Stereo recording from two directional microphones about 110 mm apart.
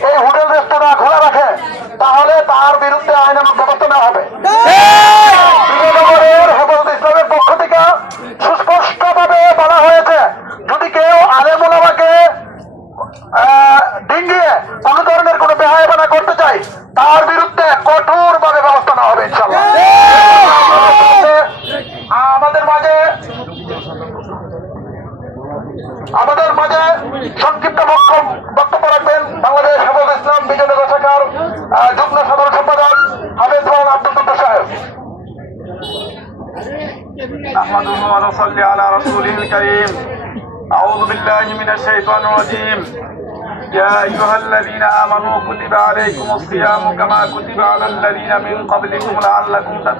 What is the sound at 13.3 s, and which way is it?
Sheep, 20° left (ahead or behind).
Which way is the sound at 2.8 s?
35° left (ahead or behind).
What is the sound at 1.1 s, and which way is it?
Chatter, 35° left (ahead or behind).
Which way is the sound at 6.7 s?
20° left (ahead or behind).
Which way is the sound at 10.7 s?
20° left (ahead or behind).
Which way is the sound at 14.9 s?
25° left (ahead or behind).